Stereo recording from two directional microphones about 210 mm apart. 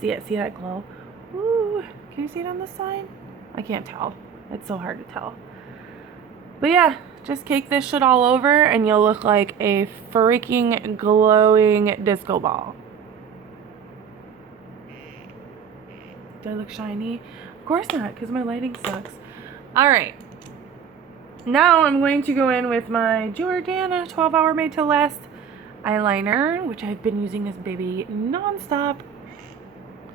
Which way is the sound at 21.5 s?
Centre (ahead or behind).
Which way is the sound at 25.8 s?
5° right (ahead or behind).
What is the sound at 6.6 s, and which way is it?
A woman's voice, centre (ahead or behind).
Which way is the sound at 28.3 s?
20° right (ahead or behind).